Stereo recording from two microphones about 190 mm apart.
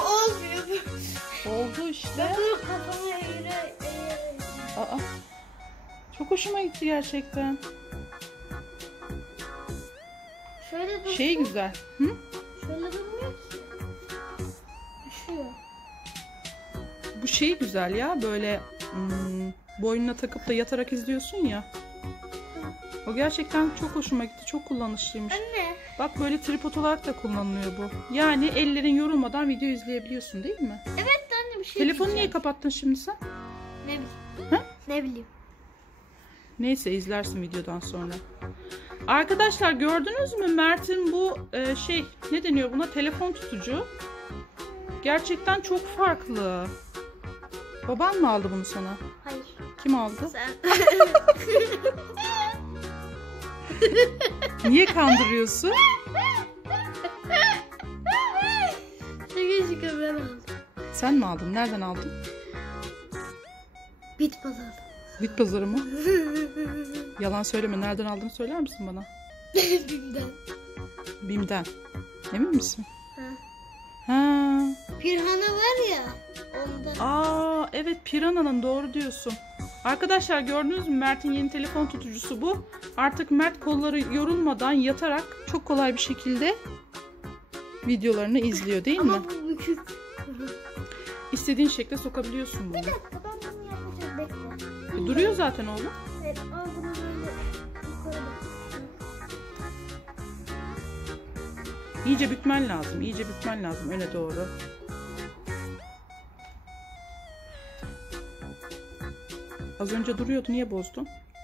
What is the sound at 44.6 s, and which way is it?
Speech, 5° left (ahead or behind).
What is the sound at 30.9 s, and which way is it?
Music, 50° left (ahead or behind).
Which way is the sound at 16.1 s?
Centre (ahead or behind).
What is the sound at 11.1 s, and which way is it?
Music, 5° left (ahead or behind).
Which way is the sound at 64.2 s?
Centre (ahead or behind).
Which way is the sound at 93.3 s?
Centre (ahead or behind).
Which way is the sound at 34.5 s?
10° left (ahead or behind).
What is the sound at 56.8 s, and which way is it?
Music, centre (ahead or behind).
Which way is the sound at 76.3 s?
Centre (ahead or behind).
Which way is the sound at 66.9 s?
5° left (ahead or behind).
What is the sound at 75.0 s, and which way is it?
Speech, 55° left (ahead or behind).